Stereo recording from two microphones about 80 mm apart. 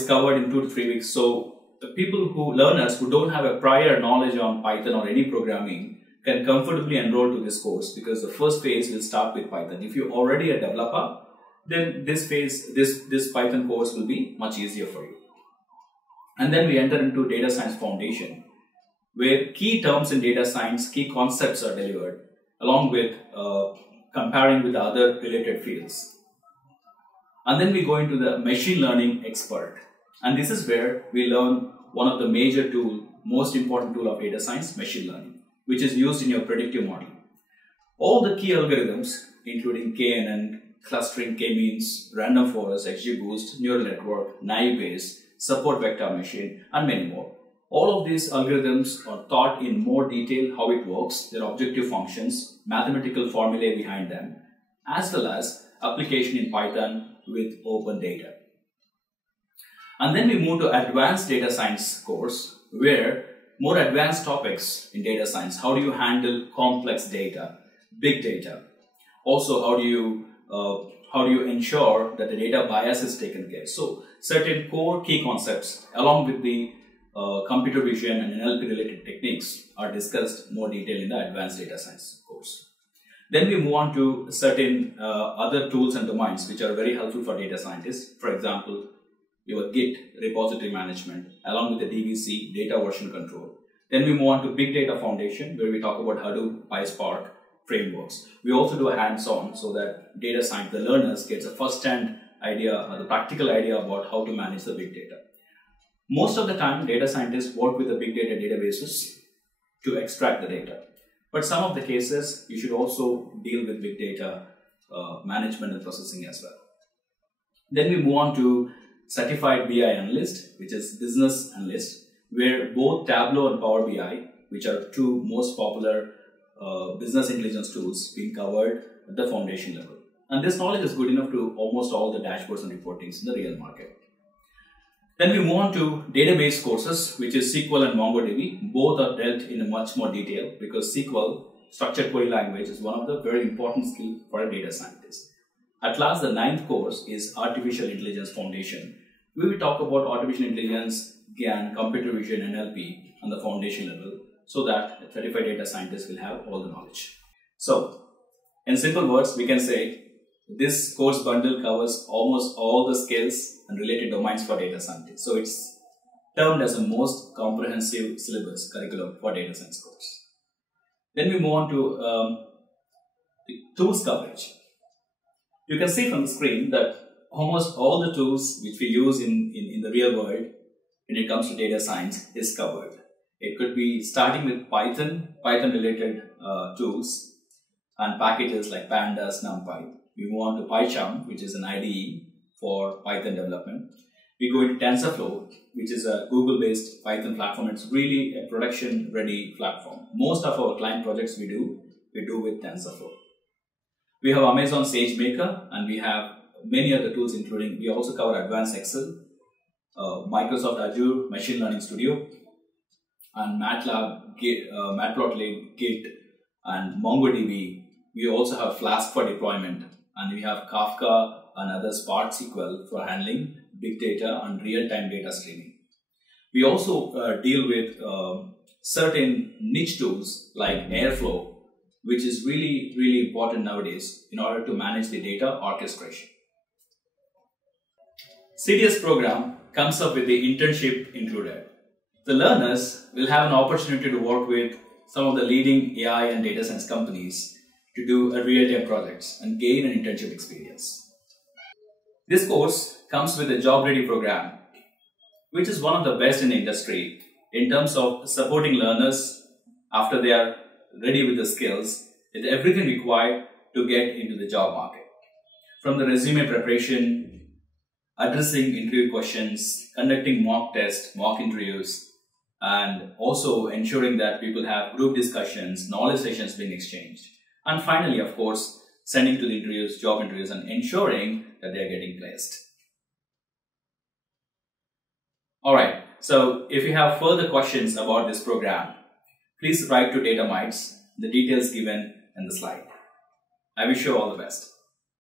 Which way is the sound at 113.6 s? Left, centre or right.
Centre.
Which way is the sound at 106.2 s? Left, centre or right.
Centre.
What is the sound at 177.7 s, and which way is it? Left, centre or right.
Speech, centre.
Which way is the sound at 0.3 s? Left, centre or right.
Centre.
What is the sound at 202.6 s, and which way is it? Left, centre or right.
Speech, centre.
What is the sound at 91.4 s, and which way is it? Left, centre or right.
Speech, centre.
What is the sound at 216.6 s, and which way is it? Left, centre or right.
Speech, centre.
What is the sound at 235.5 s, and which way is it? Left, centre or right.
Speech, centre.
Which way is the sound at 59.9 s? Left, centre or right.
Centre.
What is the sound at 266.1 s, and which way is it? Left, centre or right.
A man's voice, centre.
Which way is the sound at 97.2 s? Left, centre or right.
Centre.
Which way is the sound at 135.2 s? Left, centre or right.
Centre.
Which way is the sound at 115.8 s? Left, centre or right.
Centre.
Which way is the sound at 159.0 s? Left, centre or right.
Centre.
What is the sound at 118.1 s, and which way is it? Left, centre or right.
Speech, centre.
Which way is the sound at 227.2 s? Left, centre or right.
Centre.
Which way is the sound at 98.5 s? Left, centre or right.
Centre.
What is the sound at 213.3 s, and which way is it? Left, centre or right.
Speech, centre.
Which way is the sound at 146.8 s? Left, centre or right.
Centre.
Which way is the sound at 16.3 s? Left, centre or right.
Centre.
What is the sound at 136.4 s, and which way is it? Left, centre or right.
Speech, centre.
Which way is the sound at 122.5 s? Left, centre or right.
Centre.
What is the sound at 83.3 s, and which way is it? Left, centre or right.
Speech, centre.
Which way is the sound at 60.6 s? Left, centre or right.
Centre.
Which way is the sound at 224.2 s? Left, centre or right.
Centre.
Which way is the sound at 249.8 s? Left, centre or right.
Centre.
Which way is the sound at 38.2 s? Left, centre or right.
Centre.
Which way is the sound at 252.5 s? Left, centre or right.
Centre.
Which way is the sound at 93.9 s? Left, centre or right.
Centre.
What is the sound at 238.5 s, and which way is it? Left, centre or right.
Speech, centre.